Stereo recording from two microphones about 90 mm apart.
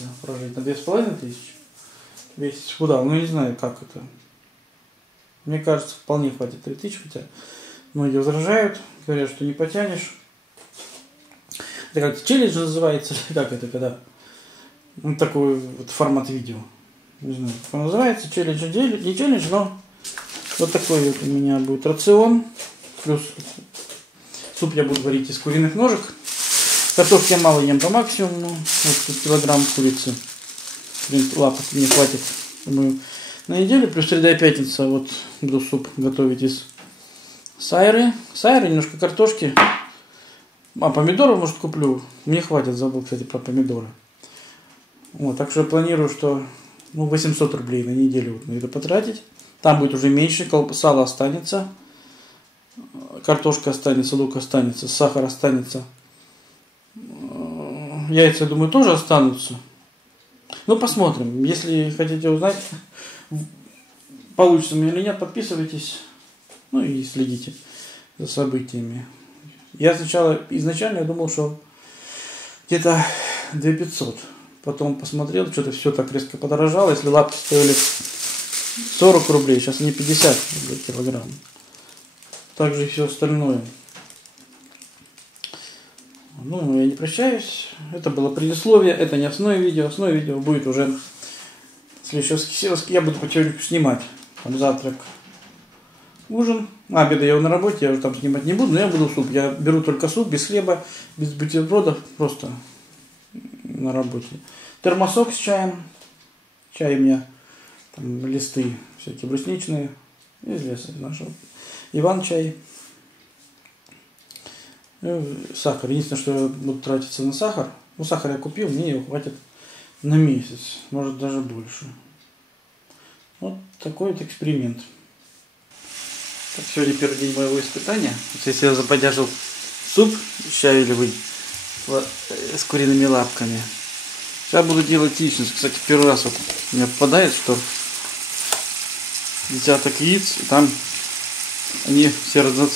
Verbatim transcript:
прожить на две с половиной тысячи месяц. Куда? Ну, не знаю, как это. Мне кажется, вполне хватит три тысячи, хотя многие возражают, говорят, что не потянешь. Это как-то челлендж называется, как это, когда ну, такой вот формат видео. Не знаю, как он называется, челлендж, не челлендж, но вот такой вот у меня будет рацион. Плюс суп я буду варить из куриных ножек. Картошки я мало ем по максимуму. Вот тут килограмм курицы. Лапок мне хватит, думаю, на неделю. Плюс среда и пятница вот буду суп готовить из сайры. Сайры, немножко картошки. А помидоры, может, куплю. Мне хватит, забыл, кстати, про помидоры. Вот, так что я планирую, что ну, восемьсот рублей на неделю вот, надо потратить. Там будет уже меньше, сало останется. Картошка останется, лук останется, сахар останется. Яйца, думаю, тоже останутся. Ну, посмотрим. Если хотите узнать, получится у меня или нет, подписывайтесь. Ну и следите за событиями. Я сначала, изначально я думал, что где-то две тысячи пятьсот. Потом посмотрел, что-то все так резко подорожало. Если лапки стоили сорок рублей, сейчас они пятьдесят рублей килограмм. Также и все остальное. Ну, я не прощаюсь. Это было предисловие. Это не основное видео. Основное видео будет уже следующее. Я буду потихоньку снимать. Там завтрак, ужин. А, обеда я на работе, я уже там снимать не буду, но я буду суп. Я беру только суп, без хлеба, без бутербродов, просто на работе. Термосок с чаем. Чай у меня, там листы всякие брусничные. Из леса нашего. Иван-чай. Сахар. Единственное, что я буду тратиться на сахар. Ну, сахар я купил, мне его хватит на месяц. Может, даже больше. Вот такой вот эксперимент. Так, сегодня первый день моего испытания. Если я заподяжил суп с чаем с куриными лапками. Сейчас буду делать яичницу. Кстати, первый раз вот у меня попадает, что десяток яиц, и там они все разноцветные.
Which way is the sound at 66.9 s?
45° left (ahead or behind).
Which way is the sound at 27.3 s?
30° left (ahead or behind).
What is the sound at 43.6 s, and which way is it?
Speech, 25° left (ahead or behind).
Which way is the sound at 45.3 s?
40° left (ahead or behind).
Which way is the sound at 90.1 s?
20° left (ahead or behind).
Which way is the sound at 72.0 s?
20° left (ahead or behind).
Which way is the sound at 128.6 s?
40° left (ahead or behind).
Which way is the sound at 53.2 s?
50° left (ahead or behind).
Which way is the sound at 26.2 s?
Centre (ahead or behind).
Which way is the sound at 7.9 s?
25° right (ahead or behind).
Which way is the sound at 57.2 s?
40° left (ahead or behind).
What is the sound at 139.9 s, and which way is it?
Speech, 40° left (ahead or behind).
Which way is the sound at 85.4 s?
50° left (ahead or behind).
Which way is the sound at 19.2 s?
25° right (ahead or behind).